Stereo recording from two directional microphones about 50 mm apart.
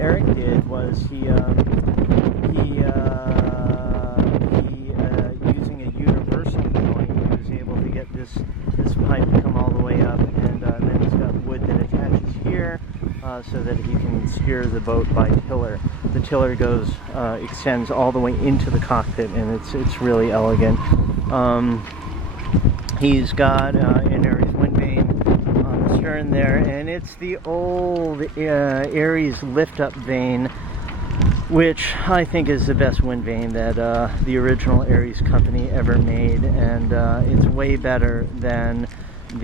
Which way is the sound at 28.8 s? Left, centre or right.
Centre.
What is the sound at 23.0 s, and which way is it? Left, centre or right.
Speech, centre.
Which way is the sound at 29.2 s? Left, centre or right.
Right.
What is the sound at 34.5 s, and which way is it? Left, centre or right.
Speech, centre.